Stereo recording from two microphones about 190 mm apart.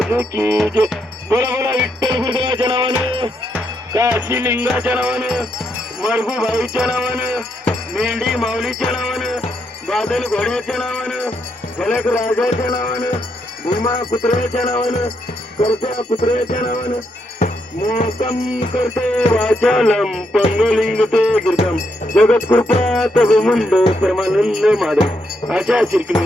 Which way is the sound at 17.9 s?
40° left (ahead or behind).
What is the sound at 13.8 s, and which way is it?
Music, 20° left (ahead or behind).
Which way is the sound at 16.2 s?
45° left (ahead or behind).